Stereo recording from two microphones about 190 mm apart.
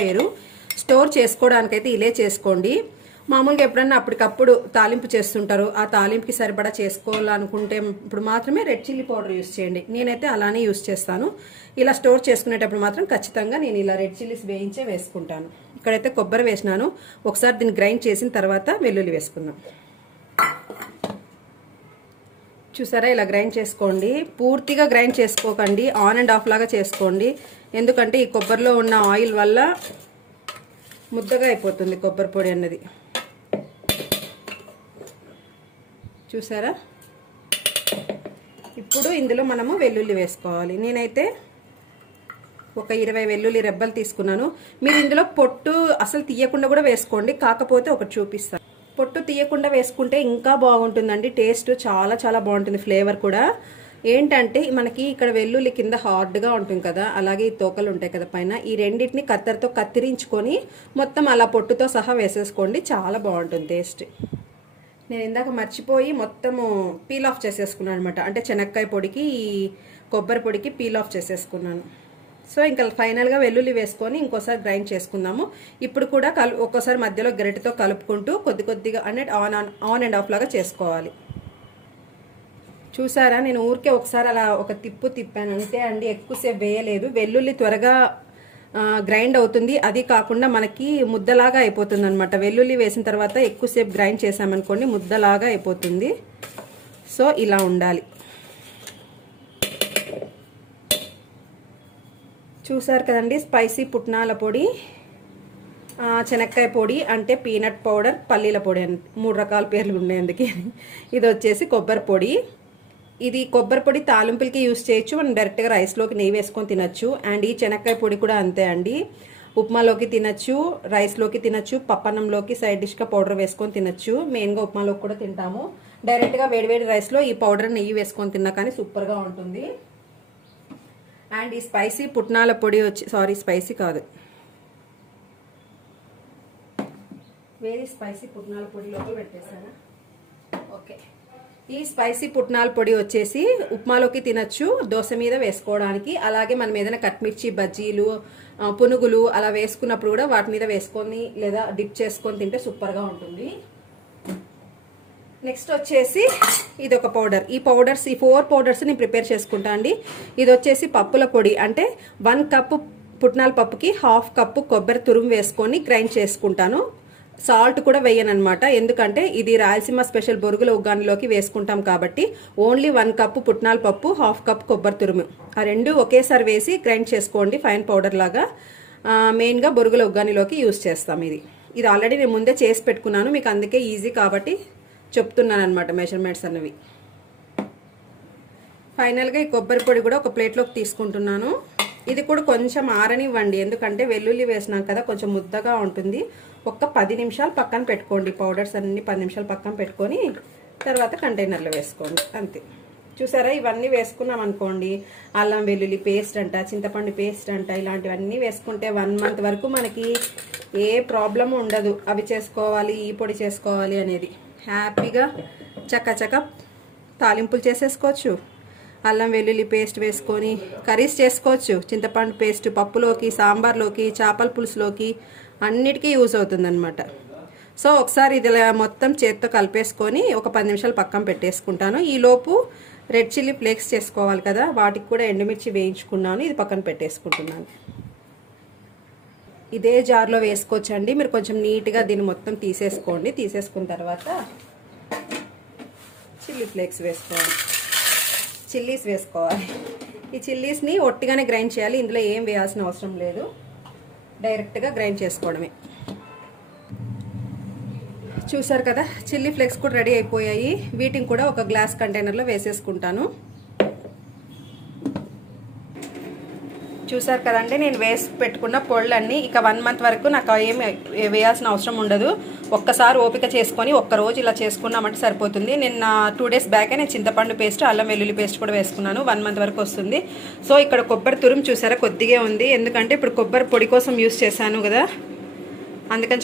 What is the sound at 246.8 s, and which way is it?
Speech, 40° right (ahead or behind).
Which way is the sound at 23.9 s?
45° right (ahead or behind).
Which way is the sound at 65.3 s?
55° right (ahead or behind).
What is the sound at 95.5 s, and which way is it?
Speech, 50° right (ahead or behind).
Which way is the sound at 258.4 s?
40° right (ahead or behind).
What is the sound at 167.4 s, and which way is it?
A woman's voice, 45° right (ahead or behind).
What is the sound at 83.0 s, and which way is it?
A woman's voice, 50° right (ahead or behind).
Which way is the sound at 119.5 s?
40° right (ahead or behind).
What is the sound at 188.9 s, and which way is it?
A woman's voice, 50° right (ahead or behind).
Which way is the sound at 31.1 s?
50° right (ahead or behind).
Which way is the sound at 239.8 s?
45° right (ahead or behind).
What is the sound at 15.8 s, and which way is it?
Speech, 50° right (ahead or behind).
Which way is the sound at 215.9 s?
65° right (ahead or behind).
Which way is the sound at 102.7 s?
40° right (ahead or behind).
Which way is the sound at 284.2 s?
20° left (ahead or behind).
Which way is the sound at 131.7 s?
55° right (ahead or behind).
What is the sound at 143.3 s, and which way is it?
A woman's voice, 50° right (ahead or behind).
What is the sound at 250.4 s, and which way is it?
Speech, 40° right (ahead or behind).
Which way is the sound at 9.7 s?
55° right (ahead or behind).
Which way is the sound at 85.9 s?
30° right (ahead or behind).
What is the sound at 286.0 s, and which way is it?
A woman's voice, 10° left (ahead or behind).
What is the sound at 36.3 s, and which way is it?
A woman's voice, 50° right (ahead or behind).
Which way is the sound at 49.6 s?
35° right (ahead or behind).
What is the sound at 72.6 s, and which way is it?
A woman's voice, 60° right (ahead or behind).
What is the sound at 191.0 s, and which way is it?
A woman's voice, 55° right (ahead or behind).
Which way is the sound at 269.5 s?
10° left (ahead or behind).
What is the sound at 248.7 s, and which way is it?
Speech, 40° right (ahead or behind).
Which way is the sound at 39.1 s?
45° right (ahead or behind).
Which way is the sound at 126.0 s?
25° right (ahead or behind).